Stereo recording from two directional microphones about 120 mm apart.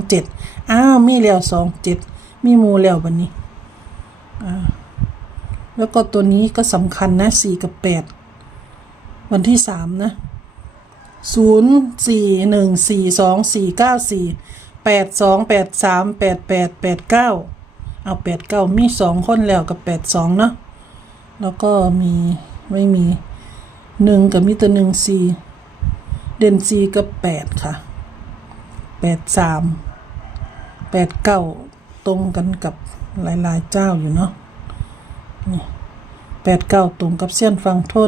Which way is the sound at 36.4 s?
25° right (ahead or behind).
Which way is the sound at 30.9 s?
25° right (ahead or behind).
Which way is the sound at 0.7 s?
30° right (ahead or behind).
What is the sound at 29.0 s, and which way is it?
Speech, 25° right (ahead or behind).